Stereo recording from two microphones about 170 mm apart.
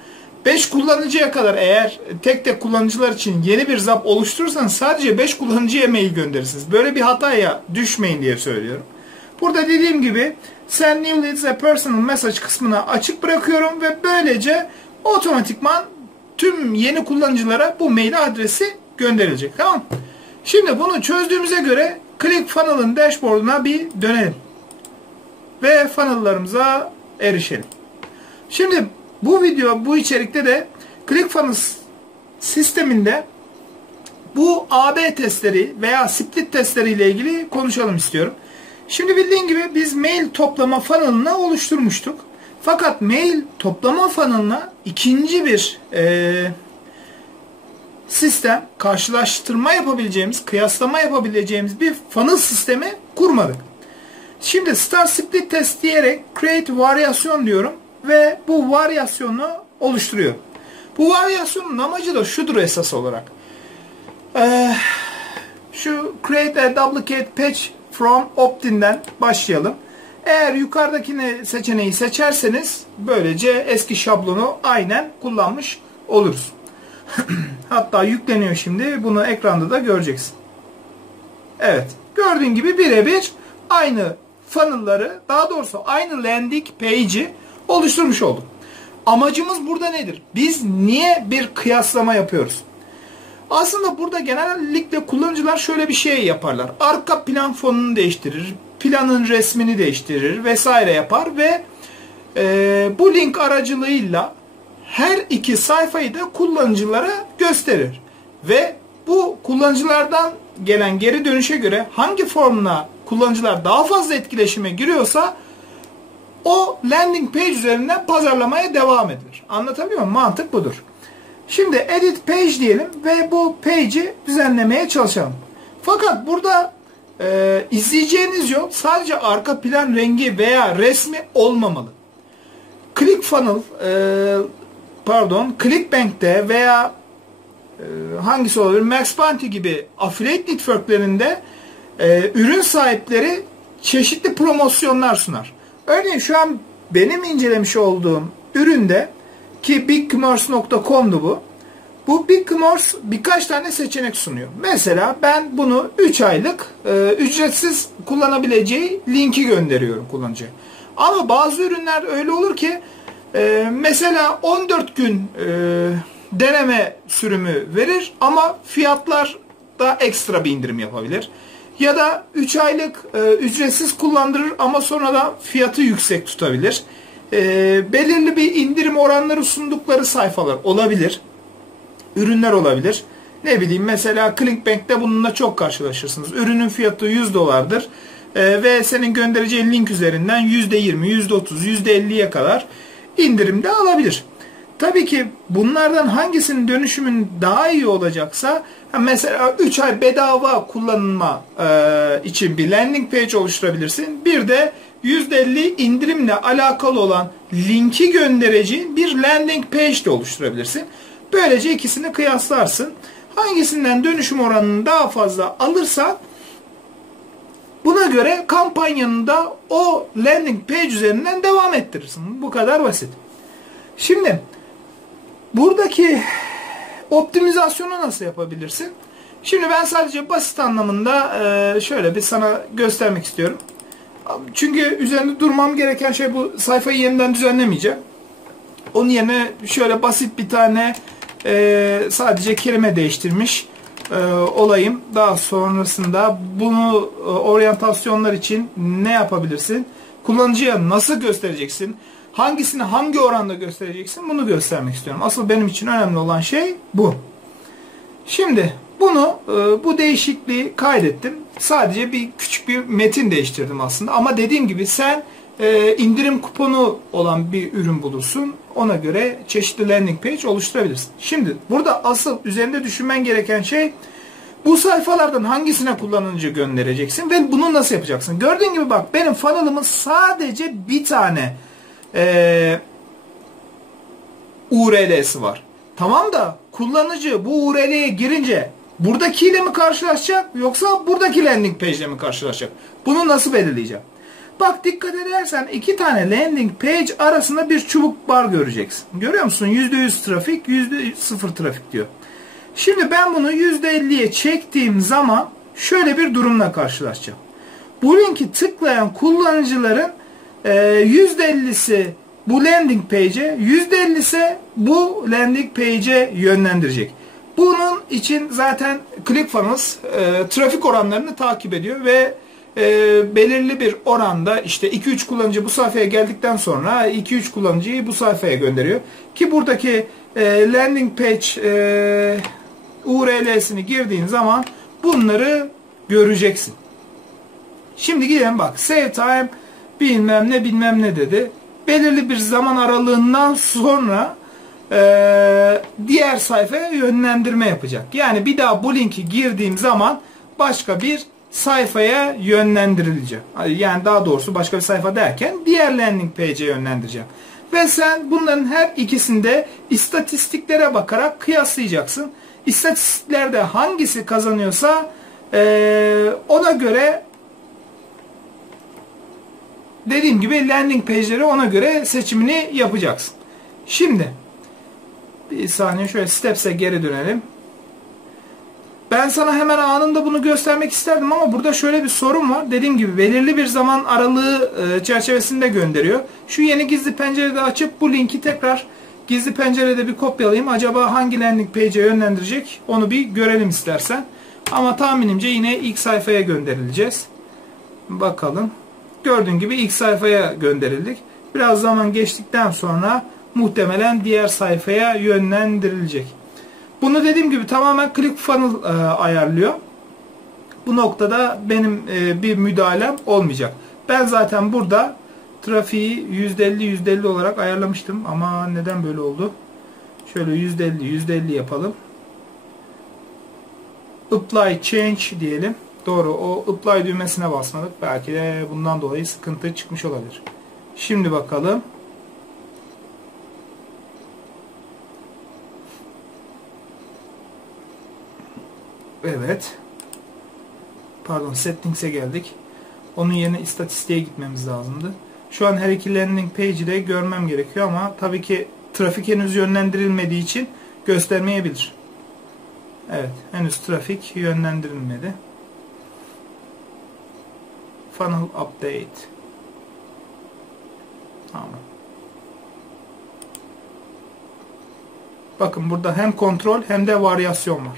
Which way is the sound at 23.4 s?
Centre (ahead or behind).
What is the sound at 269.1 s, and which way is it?
Speech, 5° left (ahead or behind).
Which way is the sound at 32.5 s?
Centre (ahead or behind).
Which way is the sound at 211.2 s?
Centre (ahead or behind).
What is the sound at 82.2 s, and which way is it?
A woman's voice, 5° left (ahead or behind).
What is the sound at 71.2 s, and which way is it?
A woman's voice, 5° left (ahead or behind).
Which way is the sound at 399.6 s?
10° left (ahead or behind).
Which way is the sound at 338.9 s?
5° left (ahead or behind).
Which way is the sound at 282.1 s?
5° left (ahead or behind).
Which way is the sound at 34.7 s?
Centre (ahead or behind).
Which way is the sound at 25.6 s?
5° left (ahead or behind).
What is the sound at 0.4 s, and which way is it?
Speech, centre (ahead or behind).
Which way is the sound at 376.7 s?
5° left (ahead or behind).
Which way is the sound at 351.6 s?
5° left (ahead or behind).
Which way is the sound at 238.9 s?
5° left (ahead or behind).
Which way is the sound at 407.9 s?
5° left (ahead or behind).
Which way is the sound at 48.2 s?
Centre (ahead or behind).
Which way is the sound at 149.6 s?
25° right (ahead or behind).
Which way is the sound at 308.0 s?
10° left (ahead or behind).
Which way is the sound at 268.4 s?
30° right (ahead or behind).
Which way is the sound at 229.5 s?
Centre (ahead or behind).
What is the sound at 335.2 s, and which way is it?
A man's voice, 5° left (ahead or behind).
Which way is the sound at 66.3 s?
5° left (ahead or behind).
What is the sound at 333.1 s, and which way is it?
A man's voice, 5° left (ahead or behind).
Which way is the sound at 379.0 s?
Centre (ahead or behind).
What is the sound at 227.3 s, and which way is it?
A woman's voice, 5° left (ahead or behind).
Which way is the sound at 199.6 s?
Centre (ahead or behind).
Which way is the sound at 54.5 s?
Centre (ahead or behind).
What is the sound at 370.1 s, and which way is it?
Speech, 5° left (ahead or behind).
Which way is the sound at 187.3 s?
5° left (ahead or behind).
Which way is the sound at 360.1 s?
5° left (ahead or behind).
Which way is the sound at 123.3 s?
25° right (ahead or behind).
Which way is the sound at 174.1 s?
Centre (ahead or behind).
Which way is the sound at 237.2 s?
Centre (ahead or behind).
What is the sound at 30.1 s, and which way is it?
Speech, centre (ahead or behind).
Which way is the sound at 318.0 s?
5° left (ahead or behind).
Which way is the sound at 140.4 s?
Centre (ahead or behind).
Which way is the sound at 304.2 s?
10° left (ahead or behind).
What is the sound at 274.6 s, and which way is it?
Speech, centre (ahead or behind).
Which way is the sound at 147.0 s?
20° right (ahead or behind).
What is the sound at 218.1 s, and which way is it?
A woman's voice, 5° left (ahead or behind).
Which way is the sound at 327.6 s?
10° left (ahead or behind).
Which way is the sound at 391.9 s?
5° left (ahead or behind).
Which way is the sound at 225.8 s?
10° left (ahead or behind).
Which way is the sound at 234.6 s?
5° left (ahead or behind).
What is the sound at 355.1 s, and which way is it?
Speech, 5° left (ahead or behind).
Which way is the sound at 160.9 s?
Centre (ahead or behind).